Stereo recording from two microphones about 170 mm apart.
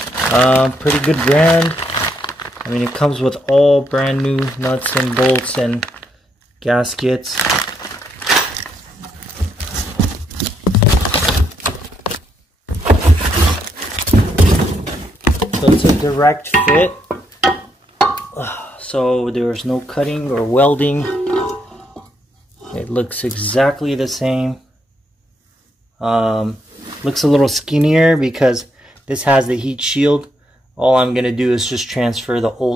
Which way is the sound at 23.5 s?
Centre (ahead or behind).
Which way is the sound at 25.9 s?
5° right (ahead or behind).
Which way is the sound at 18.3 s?
15° left (ahead or behind).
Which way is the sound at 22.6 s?
5° left (ahead or behind).